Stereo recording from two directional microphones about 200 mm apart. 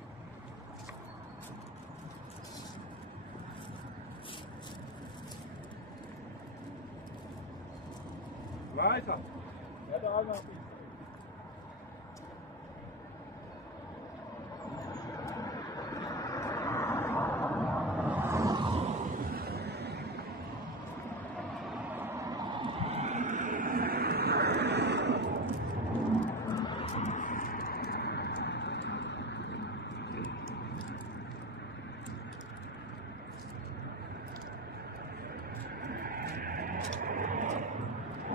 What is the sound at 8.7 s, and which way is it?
Speech, 55° left (ahead or behind).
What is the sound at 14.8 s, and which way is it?
Vehicle, 20° left (ahead or behind).